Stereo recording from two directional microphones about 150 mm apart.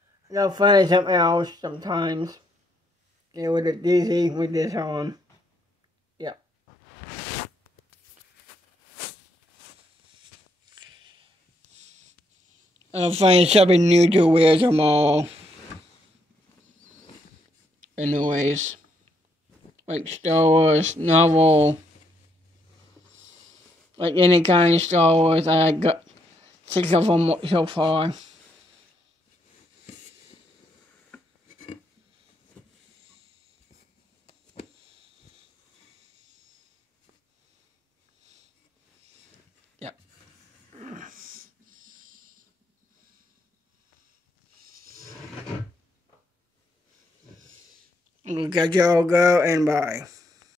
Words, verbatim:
I gotta find something else sometimes. Get a little dizzy with this on. Yep. I'll find something new to wear tomorrow. Anyways. Like Star Wars novel. Like any kind of Star Wars. I got six of them so far. Yep. We'll catch y'all, go and bye.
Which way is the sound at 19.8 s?
50° right (ahead or behind).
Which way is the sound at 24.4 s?
45° right (ahead or behind).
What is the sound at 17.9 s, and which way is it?
Speech, 55° right (ahead or behind).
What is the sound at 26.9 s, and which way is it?
Speech, 40° right (ahead or behind).